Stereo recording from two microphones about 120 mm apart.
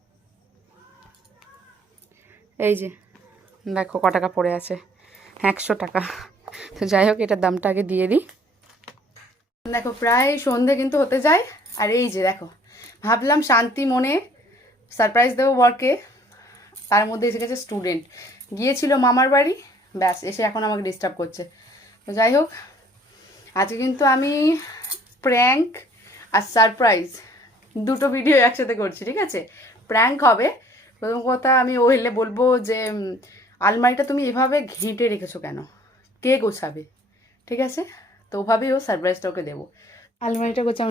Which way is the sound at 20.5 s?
30° left (ahead or behind).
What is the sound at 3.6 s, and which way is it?
Speech, 5° right (ahead or behind).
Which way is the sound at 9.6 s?
25° left (ahead or behind).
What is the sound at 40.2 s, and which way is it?
Speech, 70° left (ahead or behind).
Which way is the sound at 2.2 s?
20° right (ahead or behind).